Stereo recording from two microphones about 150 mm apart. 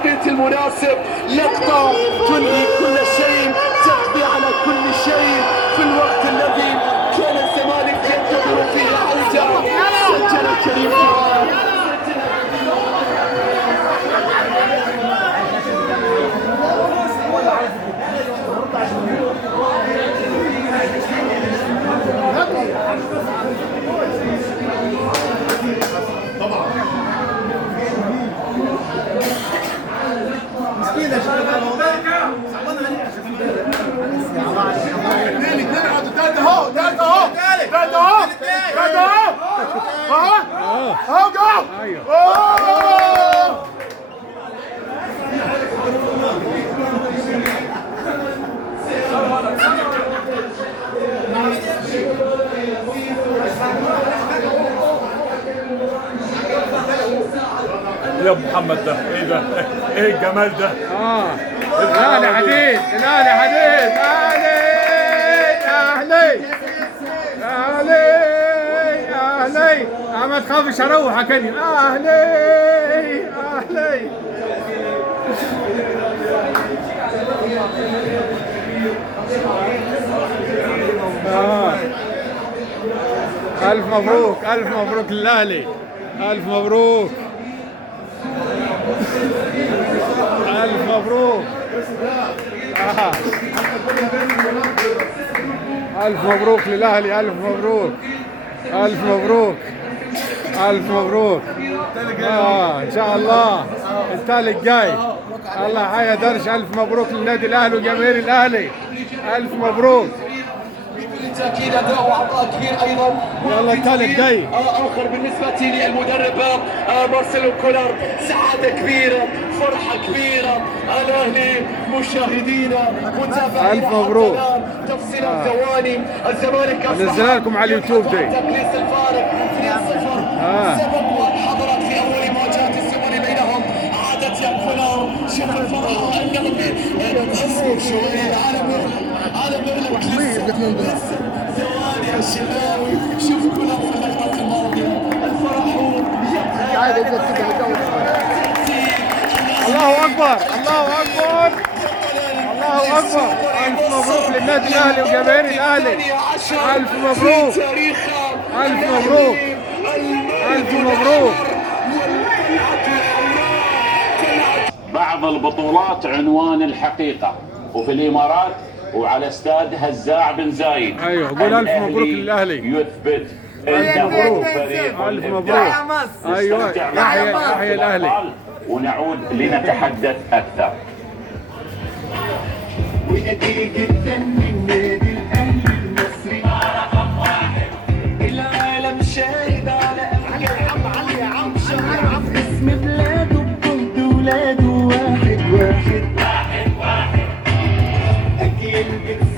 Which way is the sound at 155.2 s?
10° left (ahead or behind).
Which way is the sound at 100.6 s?
20° left (ahead or behind).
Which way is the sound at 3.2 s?
25° left (ahead or behind).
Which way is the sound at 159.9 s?
55° left (ahead or behind).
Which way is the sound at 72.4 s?
35° left (ahead or behind).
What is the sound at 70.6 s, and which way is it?
Speech, 15° left (ahead or behind).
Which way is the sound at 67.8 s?
10° left (ahead or behind).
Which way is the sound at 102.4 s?
30° left (ahead or behind).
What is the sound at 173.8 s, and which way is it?
Speech, 25° left (ahead or behind).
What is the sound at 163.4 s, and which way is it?
Music, 60° left (ahead or behind).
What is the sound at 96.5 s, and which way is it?
A man's voice, 10° left (ahead or behind).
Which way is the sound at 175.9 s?
15° left (ahead or behind).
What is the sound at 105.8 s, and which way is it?
Speech, 30° left (ahead or behind).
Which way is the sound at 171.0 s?
10° left (ahead or behind).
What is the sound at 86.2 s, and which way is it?
Speech, 50° left (ahead or behind).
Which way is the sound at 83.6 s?
15° left (ahead or behind).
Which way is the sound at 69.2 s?
10° left (ahead or behind).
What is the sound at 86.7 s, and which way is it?
A man's voice, 65° left (ahead or behind).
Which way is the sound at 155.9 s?
45° left (ahead or behind).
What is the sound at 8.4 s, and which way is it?
Chatter, 30° left (ahead or behind).